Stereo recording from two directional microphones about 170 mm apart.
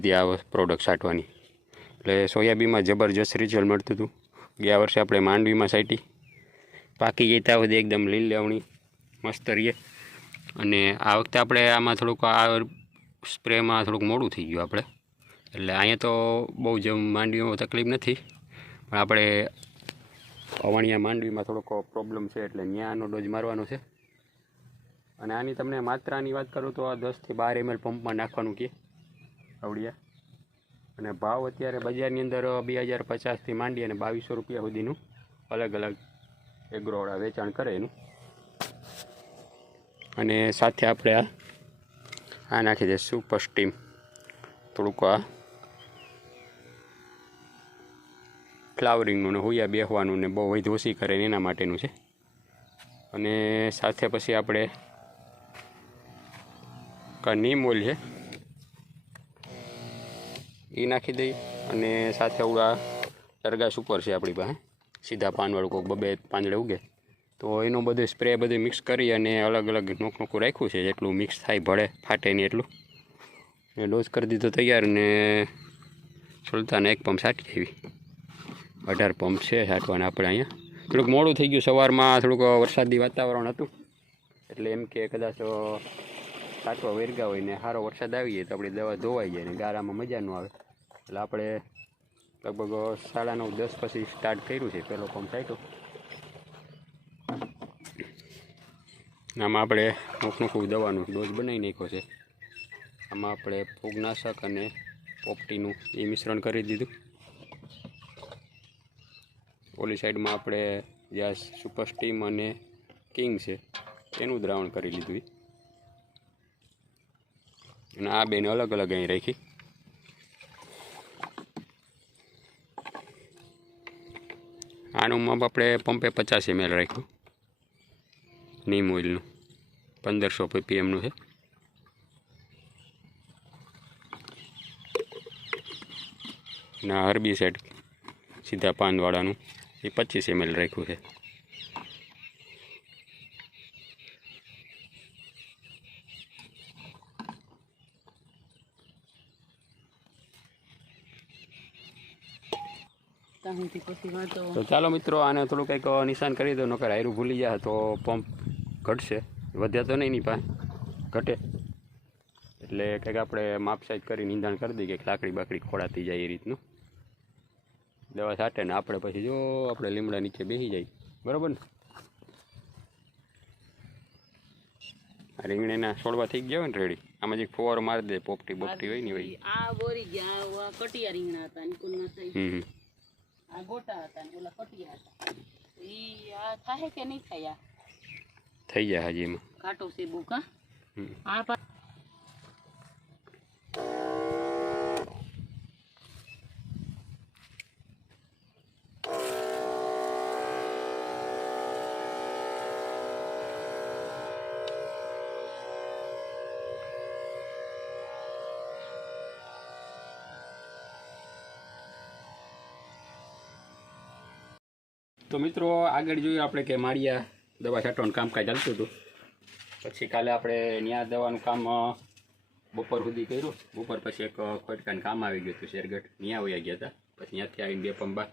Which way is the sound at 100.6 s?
20° left (ahead or behind).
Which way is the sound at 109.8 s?
20° left (ahead or behind).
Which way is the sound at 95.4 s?
30° right (ahead or behind).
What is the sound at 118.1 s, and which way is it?
Speech, 20° right (ahead or behind).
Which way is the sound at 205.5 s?
Centre (ahead or behind).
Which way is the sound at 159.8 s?
Centre (ahead or behind).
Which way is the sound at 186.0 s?
40° right (ahead or behind).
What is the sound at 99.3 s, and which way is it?
Speech, 15° right (ahead or behind).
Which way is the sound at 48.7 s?
10° right (ahead or behind).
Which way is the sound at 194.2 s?
10° left (ahead or behind).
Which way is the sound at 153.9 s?
55° right (ahead or behind).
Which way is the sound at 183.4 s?
25° right (ahead or behind).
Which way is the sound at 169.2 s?
60° left (ahead or behind).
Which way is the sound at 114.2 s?
20° left (ahead or behind).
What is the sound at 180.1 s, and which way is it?
Speech, 50° right (ahead or behind).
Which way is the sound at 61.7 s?
10° left (ahead or behind).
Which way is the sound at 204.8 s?
Centre (ahead or behind).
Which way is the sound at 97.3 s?
20° right (ahead or behind).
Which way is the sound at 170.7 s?
50° left (ahead or behind).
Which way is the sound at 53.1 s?
10° right (ahead or behind).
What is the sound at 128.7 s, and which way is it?
Speech, centre (ahead or behind).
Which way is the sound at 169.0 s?
40° left (ahead or behind).